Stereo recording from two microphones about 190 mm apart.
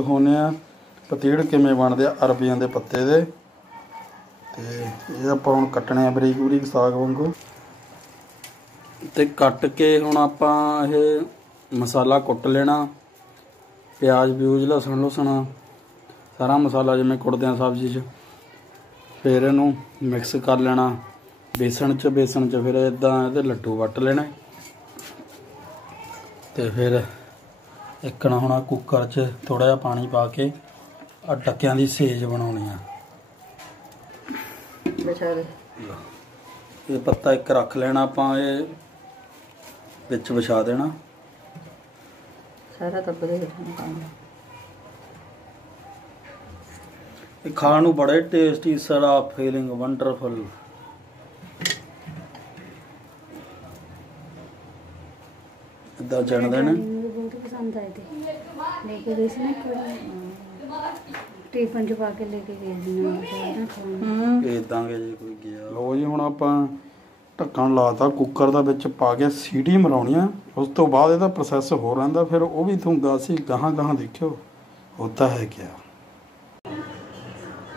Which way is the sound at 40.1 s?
Centre (ahead or behind).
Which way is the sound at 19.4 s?
5° left (ahead or behind).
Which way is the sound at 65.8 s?
5° right (ahead or behind).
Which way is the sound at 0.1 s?
Centre (ahead or behind).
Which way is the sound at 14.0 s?
15° left (ahead or behind).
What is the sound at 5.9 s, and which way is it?
Speech, 15° right (ahead or behind).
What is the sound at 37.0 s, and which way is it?
Speech, 10° right (ahead or behind).